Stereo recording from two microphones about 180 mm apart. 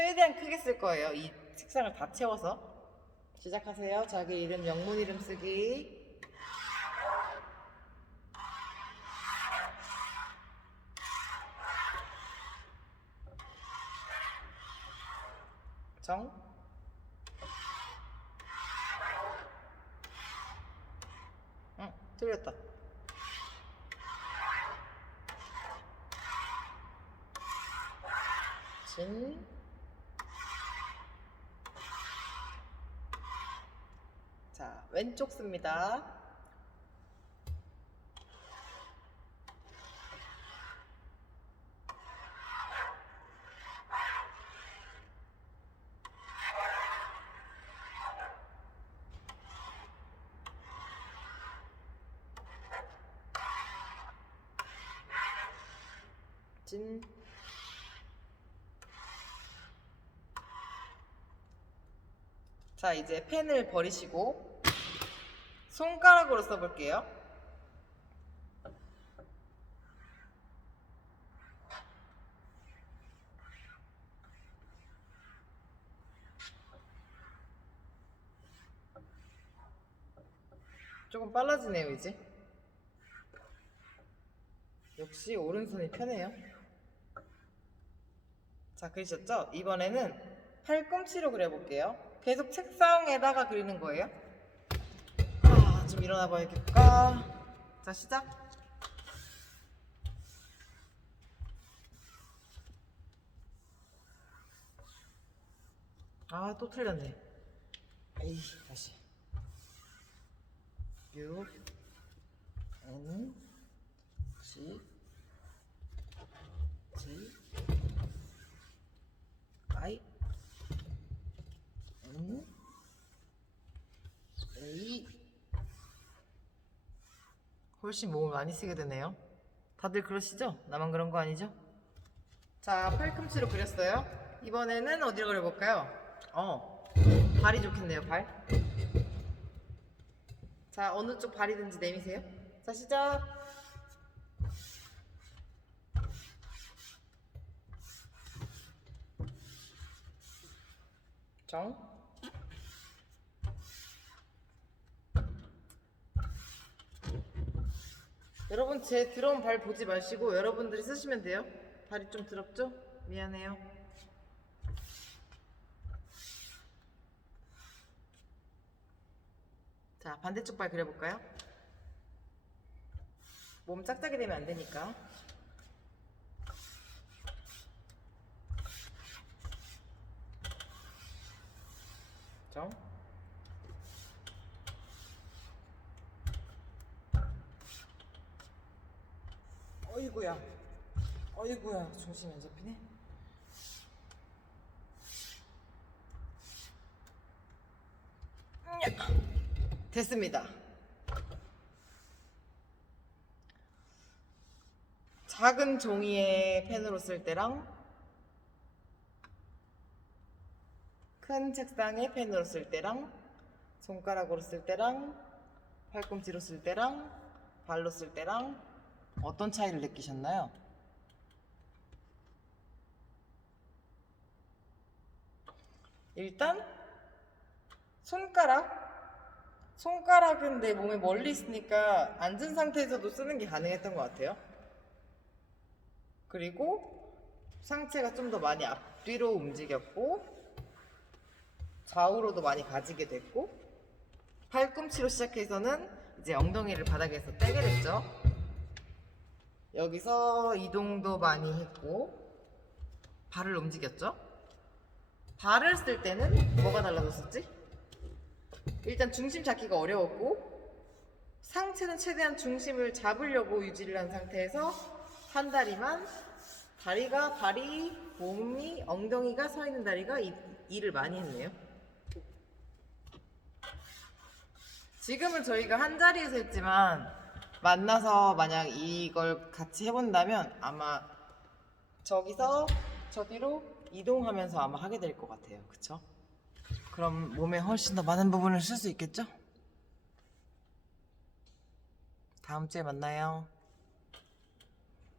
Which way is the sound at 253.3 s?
10° right (ahead or behind).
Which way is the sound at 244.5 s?
Centre (ahead or behind).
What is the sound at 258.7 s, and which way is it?
A woman's voice, 5° right (ahead or behind).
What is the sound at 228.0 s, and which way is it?
A woman's voice, centre (ahead or behind).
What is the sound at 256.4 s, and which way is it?
Speech, 10° left (ahead or behind).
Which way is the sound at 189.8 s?
10° left (ahead or behind).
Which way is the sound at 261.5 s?
5° right (ahead or behind).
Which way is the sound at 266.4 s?
15° left (ahead or behind).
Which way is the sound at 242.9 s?
15° right (ahead or behind).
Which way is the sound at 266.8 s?
10° right (ahead or behind).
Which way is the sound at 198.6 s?
Centre (ahead or behind).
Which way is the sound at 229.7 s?
Centre (ahead or behind).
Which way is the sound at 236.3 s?
Centre (ahead or behind).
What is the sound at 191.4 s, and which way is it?
A man's voice, 10° left (ahead or behind).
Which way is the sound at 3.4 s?
25° right (ahead or behind).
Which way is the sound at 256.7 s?
5° right (ahead or behind).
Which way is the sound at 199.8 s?
5° right (ahead or behind).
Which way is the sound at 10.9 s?
20° left (ahead or behind).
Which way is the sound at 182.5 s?
10° left (ahead or behind).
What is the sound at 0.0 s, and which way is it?
A woman's voice, 10° right (ahead or behind).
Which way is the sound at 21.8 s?
Centre (ahead or behind).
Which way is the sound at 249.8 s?
35° right (ahead or behind).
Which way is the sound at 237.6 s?
20° right (ahead or behind).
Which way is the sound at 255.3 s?
10° right (ahead or behind).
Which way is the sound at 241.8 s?
10° left (ahead or behind).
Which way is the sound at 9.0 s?
5° left (ahead or behind).